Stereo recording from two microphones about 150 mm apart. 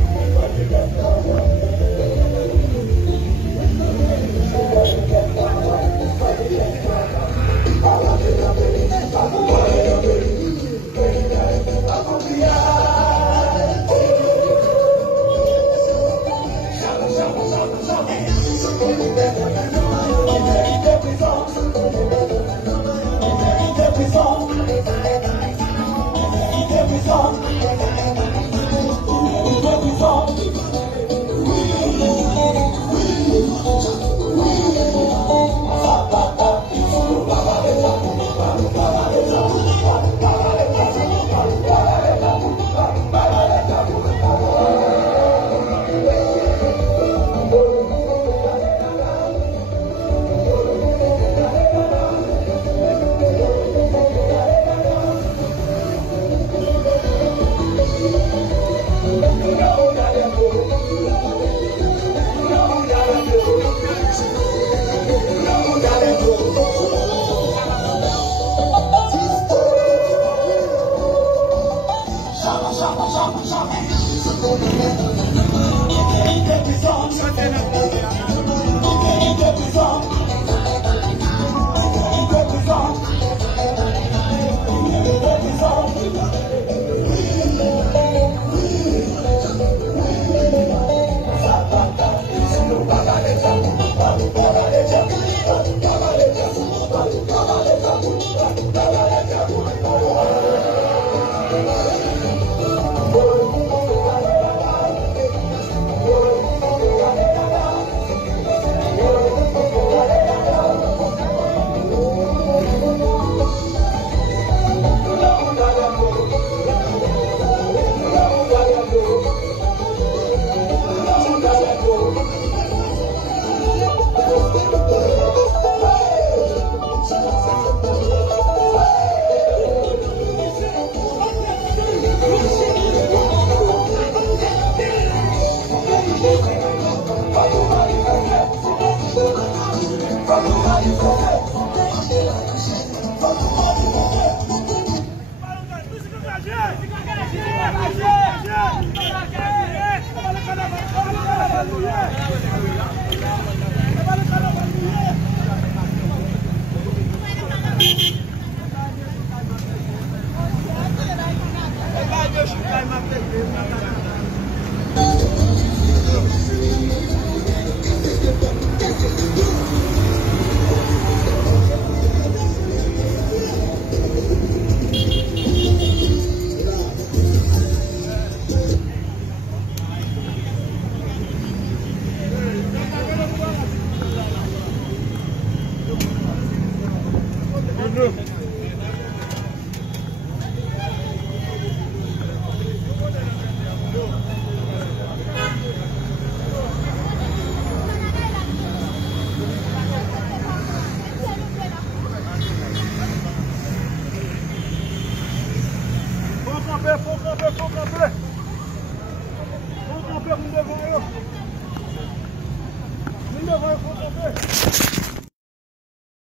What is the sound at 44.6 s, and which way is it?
Music, 90° left.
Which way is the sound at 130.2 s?
90° left.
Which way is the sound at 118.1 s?
90° left.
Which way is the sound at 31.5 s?
40° left (ahead or behind).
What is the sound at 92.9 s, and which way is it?
Music, 90° left.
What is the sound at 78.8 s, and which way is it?
Music, 55° left (ahead or behind).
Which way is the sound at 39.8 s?
65° left (ahead or behind).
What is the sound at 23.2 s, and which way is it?
Music, 60° left (ahead or behind).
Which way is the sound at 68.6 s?
35° left (ahead or behind).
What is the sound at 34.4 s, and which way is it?
Music, 40° left (ahead or behind).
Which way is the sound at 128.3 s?
90° left.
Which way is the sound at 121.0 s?
90° left.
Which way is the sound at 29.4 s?
45° left (ahead or behind).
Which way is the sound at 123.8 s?
90° left.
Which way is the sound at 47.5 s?
90° left.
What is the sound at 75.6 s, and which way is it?
Music, 45° left (ahead or behind).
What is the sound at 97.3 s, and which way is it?
Music, 90° left.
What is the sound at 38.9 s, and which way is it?
Music, 50° left (ahead or behind).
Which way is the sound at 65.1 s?
90° left.